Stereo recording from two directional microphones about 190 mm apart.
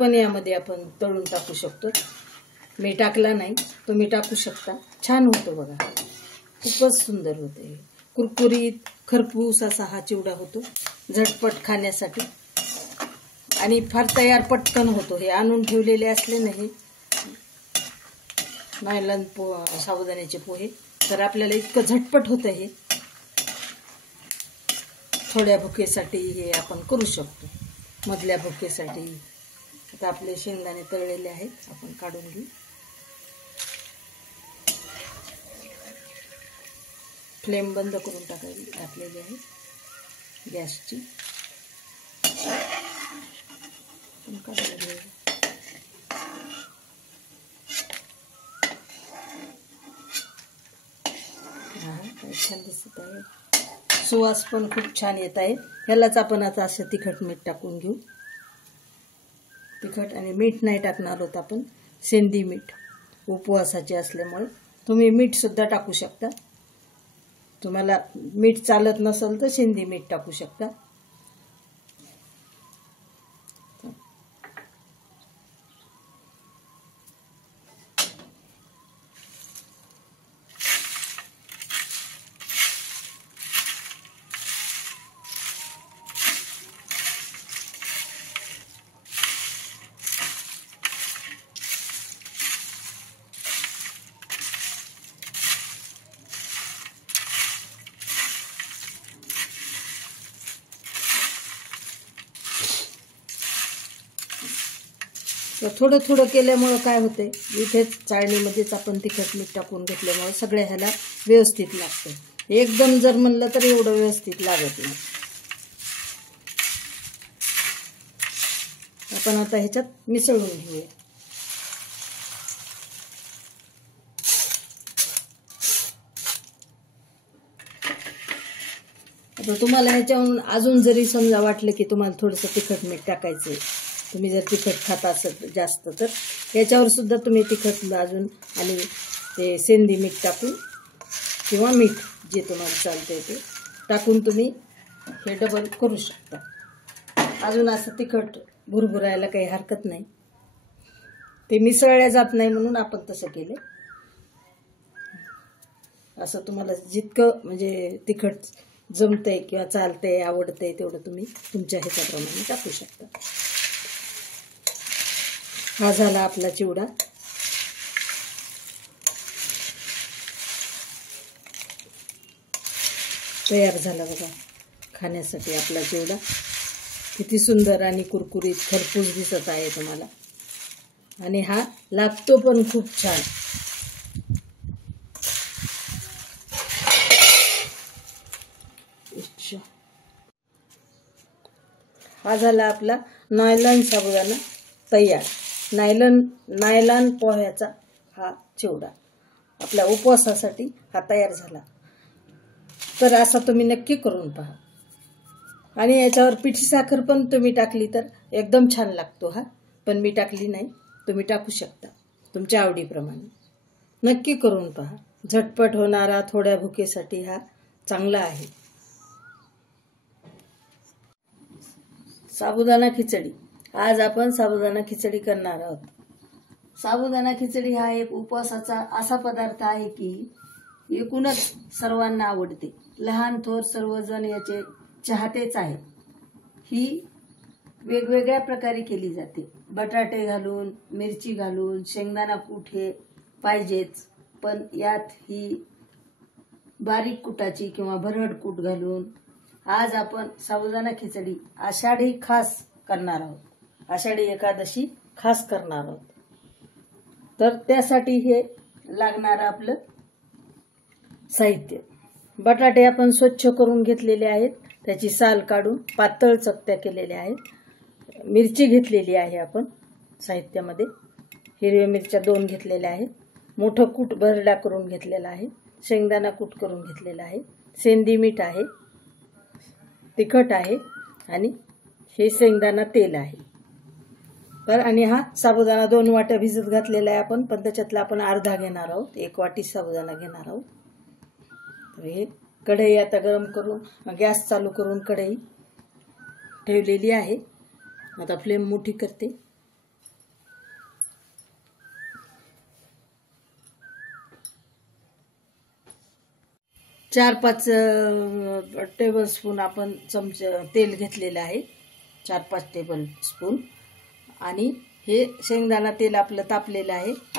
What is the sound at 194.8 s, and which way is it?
Speech, 50° left (ahead or behind).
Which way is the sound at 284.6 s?
55° left (ahead or behind).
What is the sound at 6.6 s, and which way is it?
Speech, 25° left (ahead or behind).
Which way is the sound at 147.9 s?
65° left (ahead or behind).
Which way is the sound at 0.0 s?
55° left (ahead or behind).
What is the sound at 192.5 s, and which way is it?
Speech, 50° left (ahead or behind).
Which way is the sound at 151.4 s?
65° left (ahead or behind).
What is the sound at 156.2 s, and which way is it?
Speech, 65° left (ahead or behind).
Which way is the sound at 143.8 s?
65° left (ahead or behind).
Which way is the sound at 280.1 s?
55° left (ahead or behind).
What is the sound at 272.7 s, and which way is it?
A woman's voice, 55° left (ahead or behind).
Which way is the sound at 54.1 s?
60° left (ahead or behind).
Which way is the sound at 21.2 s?
50° left (ahead or behind).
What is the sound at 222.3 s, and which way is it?
A woman's voice, 60° left (ahead or behind).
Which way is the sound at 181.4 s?
55° left (ahead or behind).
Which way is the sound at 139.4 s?
60° left (ahead or behind).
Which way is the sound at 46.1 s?
Centre (ahead or behind).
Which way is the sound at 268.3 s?
50° left (ahead or behind).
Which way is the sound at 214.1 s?
50° left (ahead or behind).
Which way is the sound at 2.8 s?
55° left (ahead or behind).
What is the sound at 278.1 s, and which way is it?
A woman's voice, 55° left (ahead or behind).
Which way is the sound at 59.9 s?
55° left (ahead or behind).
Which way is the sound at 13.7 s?
55° left (ahead or behind).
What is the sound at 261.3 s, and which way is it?
Speech, 55° left (ahead or behind).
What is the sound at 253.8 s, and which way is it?
A woman's voice, 45° left (ahead or behind).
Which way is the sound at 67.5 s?
60° left (ahead or behind).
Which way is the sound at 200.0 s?
55° left (ahead or behind).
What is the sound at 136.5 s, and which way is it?
Speech, 60° left (ahead or behind).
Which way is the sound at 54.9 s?
55° left (ahead or behind).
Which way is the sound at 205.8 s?
55° left (ahead or behind).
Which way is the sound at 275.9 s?
50° left (ahead or behind).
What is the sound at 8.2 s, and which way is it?
Speech, 55° left (ahead or behind).